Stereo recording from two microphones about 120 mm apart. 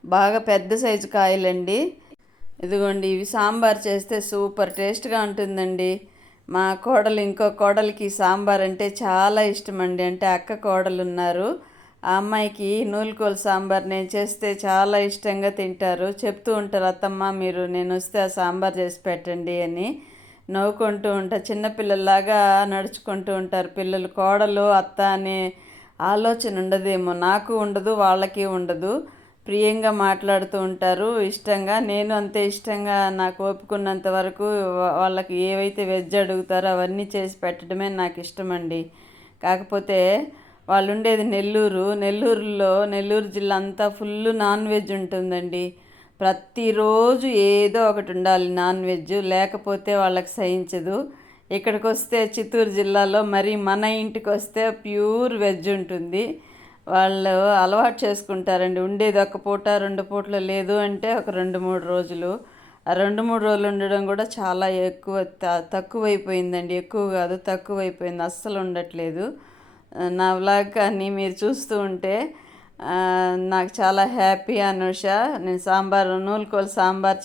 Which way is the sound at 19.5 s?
15° right (ahead or behind).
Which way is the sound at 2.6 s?
5° right (ahead or behind).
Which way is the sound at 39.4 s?
15° right (ahead or behind).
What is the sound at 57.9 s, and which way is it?
Speech, 10° right (ahead or behind).